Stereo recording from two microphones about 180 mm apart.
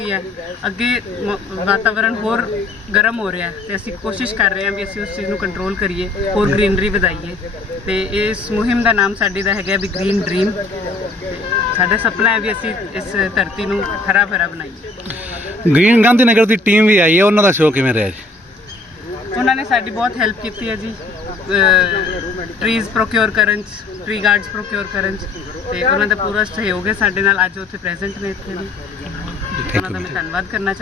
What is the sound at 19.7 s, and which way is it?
Speech, centre (ahead or behind).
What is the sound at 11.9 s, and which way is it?
Speech, 5° right (ahead or behind).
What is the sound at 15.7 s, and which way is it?
Speech, 10° right (ahead or behind).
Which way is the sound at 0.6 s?
Centre (ahead or behind).